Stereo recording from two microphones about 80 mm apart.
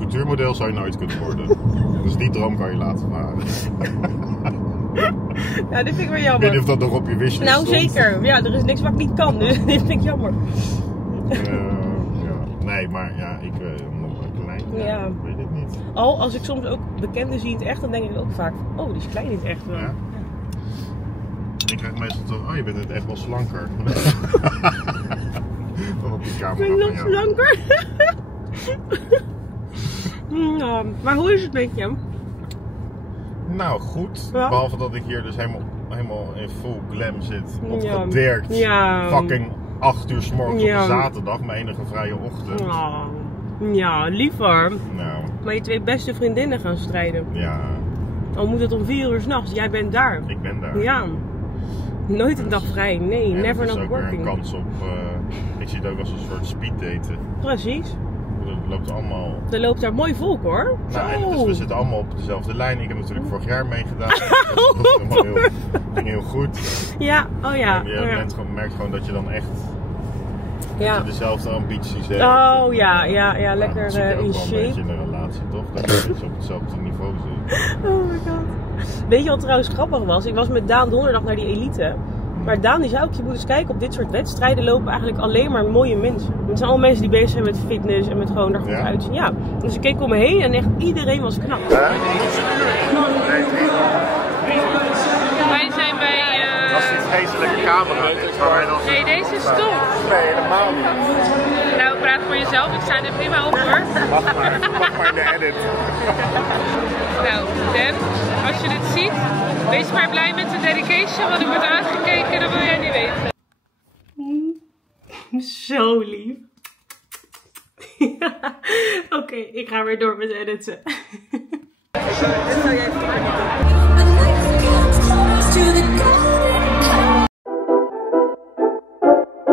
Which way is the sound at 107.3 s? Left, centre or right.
Centre.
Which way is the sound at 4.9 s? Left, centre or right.
Left.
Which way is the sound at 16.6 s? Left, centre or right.
Left.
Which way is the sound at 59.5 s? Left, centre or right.
Centre.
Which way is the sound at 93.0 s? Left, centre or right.
Right.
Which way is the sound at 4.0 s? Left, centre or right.
Centre.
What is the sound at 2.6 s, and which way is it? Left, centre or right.
Speech, centre.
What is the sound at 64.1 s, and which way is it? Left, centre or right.
Speech, left.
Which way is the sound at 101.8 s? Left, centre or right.
Centre.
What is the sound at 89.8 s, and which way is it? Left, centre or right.
Speech, centre.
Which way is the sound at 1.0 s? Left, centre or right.
Centre.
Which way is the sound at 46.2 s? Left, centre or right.
Left.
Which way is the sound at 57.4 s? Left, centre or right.
Centre.